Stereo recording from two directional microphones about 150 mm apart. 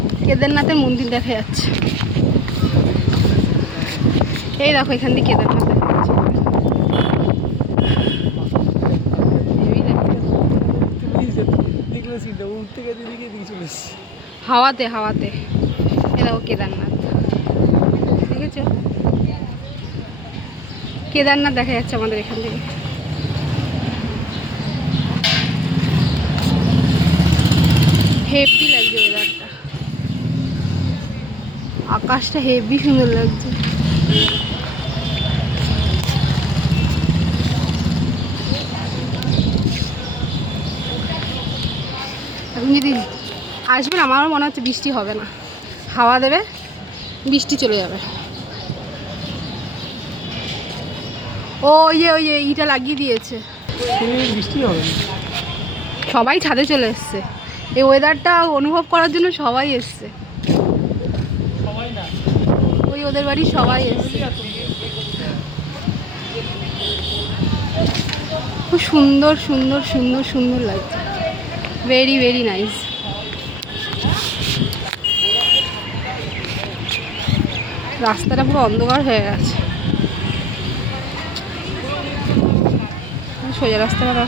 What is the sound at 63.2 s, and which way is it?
Speech, 15° right (ahead or behind).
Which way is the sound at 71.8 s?
5° right (ahead or behind).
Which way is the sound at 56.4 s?
10° right (ahead or behind).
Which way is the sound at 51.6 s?
15° right (ahead or behind).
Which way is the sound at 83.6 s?
10° right (ahead or behind).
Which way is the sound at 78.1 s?
5° right (ahead or behind).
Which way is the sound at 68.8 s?
10° right (ahead or behind).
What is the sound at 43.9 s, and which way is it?
Speech, 10° right (ahead or behind).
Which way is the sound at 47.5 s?
35° right (ahead or behind).